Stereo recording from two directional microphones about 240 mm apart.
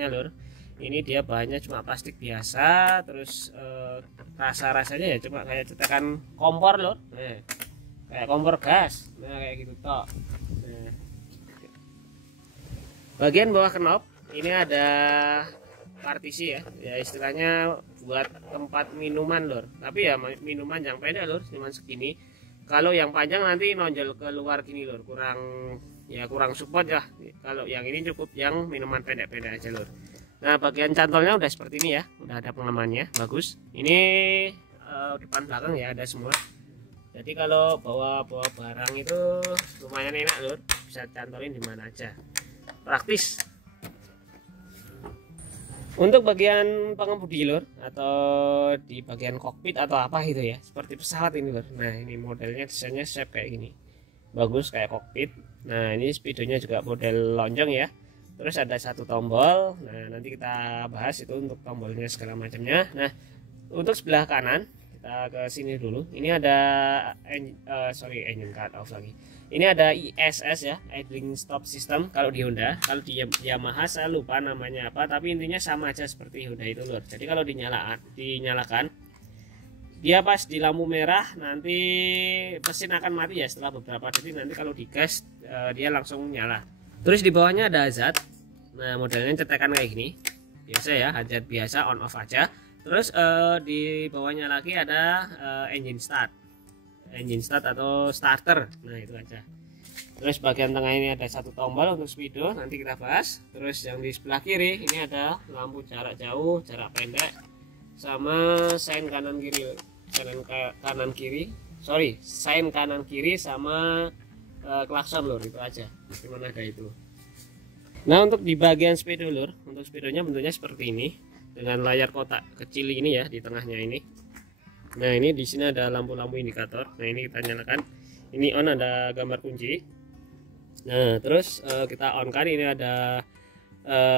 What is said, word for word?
lur. Ini dia bahannya cuma plastik biasa, terus eh, rasa-rasanya ya cuma kayak cetakan kompor lur. Nah, kayak kompor gas. Nah, kayak gitu tok. Nah. Bagian bawah knop ini ada partisi ya, ya istilahnya buat tempat minuman lur. Tapi ya minuman yang pendek lur, cuma segini. Kalau yang panjang nanti nonjol keluar gini lur, kurang ya kurang support ya. Kalau yang ini cukup yang minuman pendek-pendek aja lur. Nah, bagian cantolnya udah seperti ini ya, udah ada pengamannya, bagus. Ini uh, depan belakang ya ada semua. Jadi kalau bawa bawa barang itu lumayan enak lur, bisa cantolin di mana aja, praktis. Untuk bagian pengemudi lur, atau di bagian kokpit atau apa gitu ya, seperti pesawat ini lur. Nah, ini modelnya desainnya shape kayak gini, bagus kayak kokpit. Nah, ini speedonya juga model lonjong ya. Terus ada satu tombol. Nah, nanti kita bahas itu untuk tombolnya segala macamnya. Nah, untuk sebelah kanan kita ke sini dulu. Ini ada uh, sorry engine cut off lagi. Ini ada I S S ya, idling stop system kalau di Honda. Kalau di Yamaha saya lupa namanya apa, tapi intinya sama aja seperti Honda itu lur. Jadi kalau dinyalakan, dinyalakan dia pas di lampu merah nanti mesin akan mati ya setelah beberapa detik. Nanti kalau digas uh, dia langsung nyala. Terus di bawahnya ada hazard. Nah, modelnya cetakan kayak gini. Biasa ya, hazard biasa on off aja. Terus uh, di bawahnya lagi ada uh, engine start. Engine start atau starter. Nah, itu aja. Terus bagian tengah ini ada satu tombol untuk speedo, nanti kita bahas. Terus yang di sebelah kiri ini ada lampu jarak jauh, jarak pendek, sama sein kanan kiri. Kanan kanan kiri. Sorry, sein kanan kiri sama Uh, klakson lur, itu aja, cuman ada itu. Nah, untuk di bagian speedo lur, untuk speedonya bentuknya seperti ini dengan layar kotak kecil ini ya di tengahnya ini. Nah, ini di sini ada lampu-lampu indikator. Nah, ini kita nyalakan. Ini on, ada gambar kunci. Nah, terus uh, kita on kan, ini ada uh,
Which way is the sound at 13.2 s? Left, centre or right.
Right.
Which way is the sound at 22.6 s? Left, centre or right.
Right.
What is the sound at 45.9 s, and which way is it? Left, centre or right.
Speech, right.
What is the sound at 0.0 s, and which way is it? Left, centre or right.
Speech, right.